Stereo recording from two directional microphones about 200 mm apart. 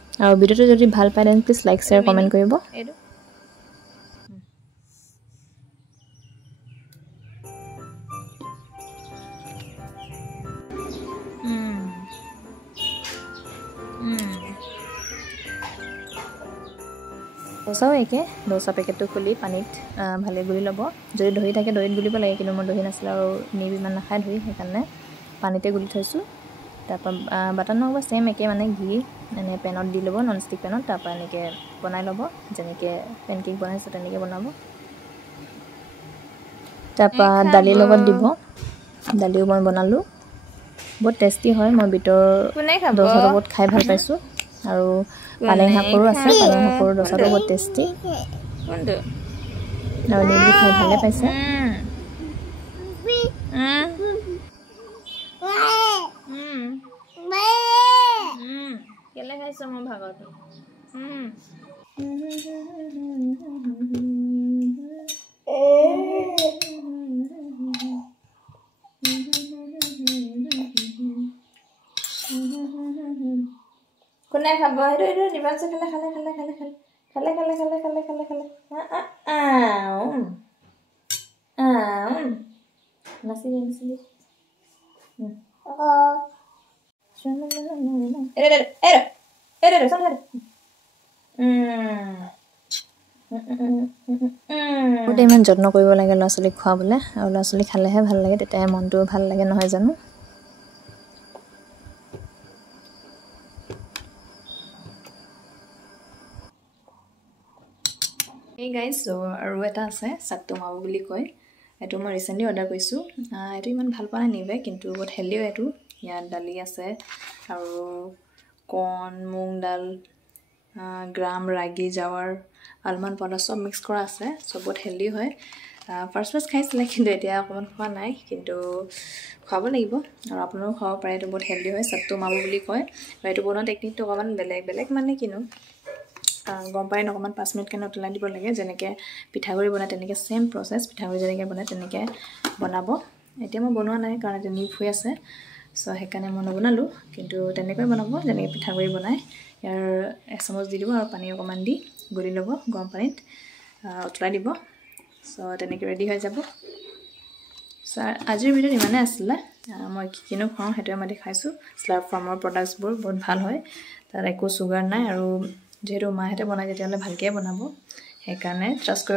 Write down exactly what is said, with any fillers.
আৰু ভিডিওটো যদি ভাল পায় দেন প্লিজ লাইক শেয়াৰ কমেন্ট কৰিব এটো হুম হুম দোসাও একে দোসা পেকেটটো খুলি পানীত ভালে গুলি লব যদি দহি থাকে দহিত গুলিব লাগে কিন্তু মই দহি নাছিল আৰু নিবি মান নাখায় দহি সেইকাৰণে পানীতে গুলি থৈছো তাপা বাটাৰ নহব সেম একে মানে ঘি মানে পেনত দি লব নন ষ্টিক পেনত তাপা এনেকে বনাই লব যেনেকে পেনকেক বনাইছো তেনেকে বনাব তাপা দালি লগত দিব দালিও মই বনালো বহুত টেস্টি হয় মই বিটৰ দোসা লগত খাই ভাল পাইছো আৰু পালেং শাকৰো আছে পালেং শাকৰ দোসাটো বহুত টেস্টি কোনটো আৰু নিবি খাই ভালে পাইছে কেলে খাইছো মই ভাগত হুম কোনে খাব হেটো হেটো নিবাছে খালে খালে খালে খালে খালে খালে খালে খালে খালে খালে আ আ আ নাসি নাসি আ এরে এরে এরে এরে সন ওতে ইমান যত্ন কৰিব লাগে লছলি খোৱাবলে আৰু লছলি খালেহে ভাল লাগে তেতিয়া মনটো ভাল লাগে নহয় জানো Hey guys, so আৰু এটা আছে সাত্তু মাবু বুলি কয় এটো মই ৰিসেন্টলি অৰ্ডাৰ কৰিছো এটো ইমান ভাল পানা নিবে কিন্তু বহুত হেলদি এটো ইয়াত দালি আছে আৰু কৰ্ন মুং ডাল গ্ৰাম ৰাগি জাৱাৰ আলমণ্ড পাউডাৰ সব মিক্স কৰা আছে সব বহুত হেলদি হয় ফাৰ্স্ট ফাৰ্স্ট খাইছিলে কিন্তু এতিয়া অকমান খোৱা নাই কিন্তু খাব লাগিব আৰু আপোনালোক খাব পাৰে এটো বহুত হেলদি হয় সাত্তু মাবু বুলি কয় এটো বনোৱা টেকনিকটো অকমান বেলেগ বেলেগ মানে কিনো গম পাই নকমান পাঁচ মিনিট কেনে উতলাই দিব লাগে যেনেকে পিঠাগুৰি বনাই তেনেকে সেম প্ৰসেস পিঠাগুৰি যেনেকে বনাই তেনেকে বনাব এতিয়া মই বনোৱা নাই কাৰণ এটা নিউ হৈ আছে সো হেকানে মই নবনালো কিন্তু তেনেকৈ বনাব যেনেকে পিঠাগুৰি বনাই ইয়াৰ এক চামুচ দি দিব আৰু পানী অকমান দি গুলি লব গৰম পানীত উতলাই দিব সো তেনেকে ৰেডি হৈ যাব সো আজিৰ ভিডিও ইমানে আছিল মই কিনো খাও হেটো মই দেখাইছো স্লাব ফাৰ্মৰ প্ৰডাক্টছ বোৰ বহুত ভাল হয় তাৰ একো সুগাৰ নাই আৰু যেহেতু মাহেতে বনাই যেতিয়ালে ভালকে বনাব হেকানে ট্ৰাষ্ট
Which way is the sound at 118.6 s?
5° left (ahead or behind).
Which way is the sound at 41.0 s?
10° right (ahead or behind).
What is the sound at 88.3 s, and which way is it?
A woman's voice, 5° right (ahead or behind).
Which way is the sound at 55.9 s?
15° left (ahead or behind).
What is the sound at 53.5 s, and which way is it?
Speech, 5° right (ahead or behind).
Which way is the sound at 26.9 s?
20° right (ahead or behind).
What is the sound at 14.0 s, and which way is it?
Music, 15° left (ahead or behind).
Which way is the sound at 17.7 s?
15° right (ahead or behind).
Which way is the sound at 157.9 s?
Centre (ahead or behind).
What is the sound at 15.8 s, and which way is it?
Jingle bell, centre (ahead or behind).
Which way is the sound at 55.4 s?
30° left (ahead or behind).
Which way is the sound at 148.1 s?
5° right (ahead or behind).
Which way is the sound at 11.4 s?
20° left (ahead or behind).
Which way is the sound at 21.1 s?
10° right (ahead or behind).